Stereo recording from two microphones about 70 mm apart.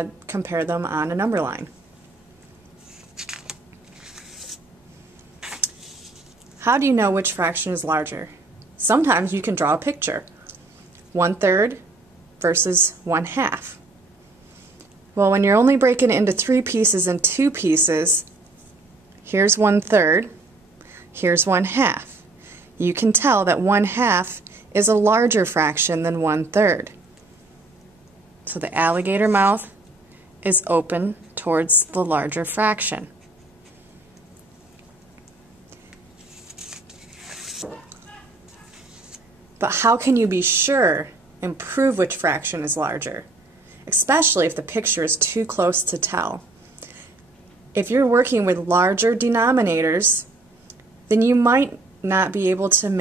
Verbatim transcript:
compare them on a number line. How do you know which fraction is larger? Sometimes you can draw a picture. One third versus one half. Well, when you're only breaking it into three pieces and two pieces, here's one third, here's one half. You can tell that one half is a larger fraction than one third. So the alligator mouth is open towards the larger fraction. But how can you be sure and prove which fraction is larger? Especially if the picture is too close to tell. If you're working with larger denominators, then you might not be able to make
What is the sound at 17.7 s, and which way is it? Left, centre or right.
Speech, right.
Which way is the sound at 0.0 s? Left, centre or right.
Right.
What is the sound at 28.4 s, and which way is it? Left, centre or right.
Speech, right.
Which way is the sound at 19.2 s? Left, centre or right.
Right.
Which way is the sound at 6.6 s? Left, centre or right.
Right.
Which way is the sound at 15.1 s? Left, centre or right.
Right.